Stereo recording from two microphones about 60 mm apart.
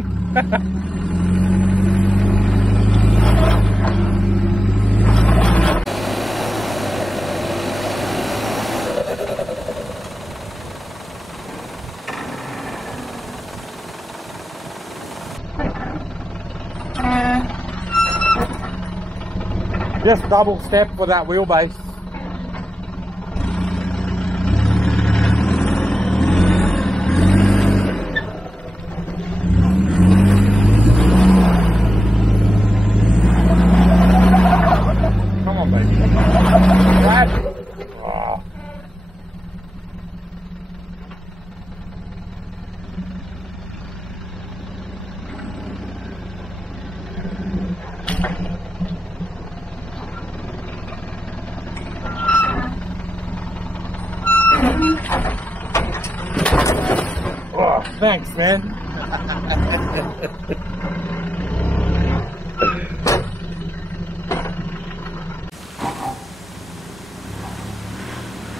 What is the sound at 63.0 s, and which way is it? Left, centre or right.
Vehicle, left.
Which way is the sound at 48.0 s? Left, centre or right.
Left.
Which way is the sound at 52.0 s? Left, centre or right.
Left.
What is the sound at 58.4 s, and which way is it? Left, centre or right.
Speech, right.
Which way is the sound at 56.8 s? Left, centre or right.
Left.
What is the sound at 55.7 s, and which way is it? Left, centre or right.
Vehicle, left.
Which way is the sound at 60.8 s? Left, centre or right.
Left.